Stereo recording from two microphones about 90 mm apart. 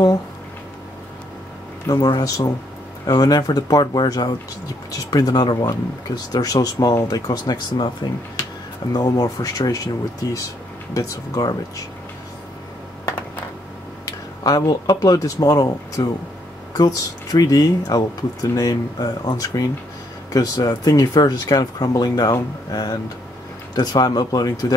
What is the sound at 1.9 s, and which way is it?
Speech, 50° left (ahead or behind).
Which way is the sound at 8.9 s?
45° left (ahead or behind).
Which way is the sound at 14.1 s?
45° left (ahead or behind).